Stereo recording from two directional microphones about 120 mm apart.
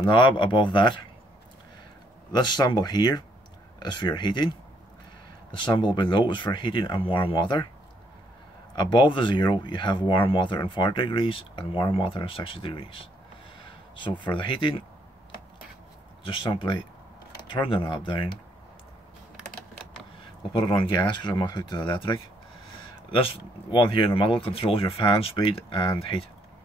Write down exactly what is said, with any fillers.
knob above that. This symbol here is for your heating. The symbol below is for heating and warm water. Above the zero you have warm water in forty degrees and warm water in sixty degrees. So for the heating, just simply turn the knob down. We'll put it on gas because I'm not hooked to the electric. This one here in the middle controls your fan speed and heat.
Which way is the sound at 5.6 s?
45° left (ahead or behind).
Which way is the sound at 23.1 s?
50° left (ahead or behind).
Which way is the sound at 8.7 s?
45° left (ahead or behind).